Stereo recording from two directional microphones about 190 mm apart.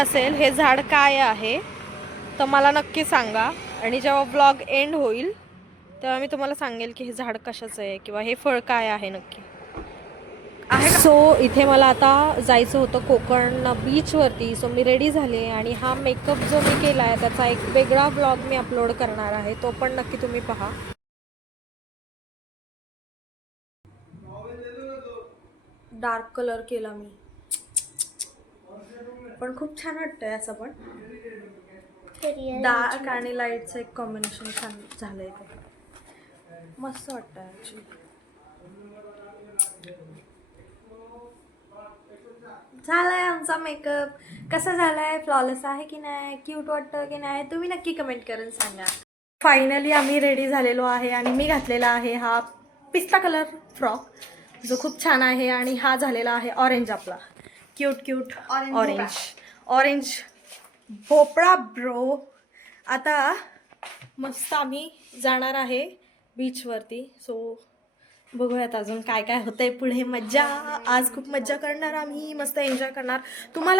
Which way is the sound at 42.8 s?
5° left (ahead or behind).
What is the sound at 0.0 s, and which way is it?
A woman's voice, 5° left (ahead or behind).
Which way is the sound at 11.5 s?
35° right (ahead or behind).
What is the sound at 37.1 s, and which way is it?
Speech, 5° left (ahead or behind).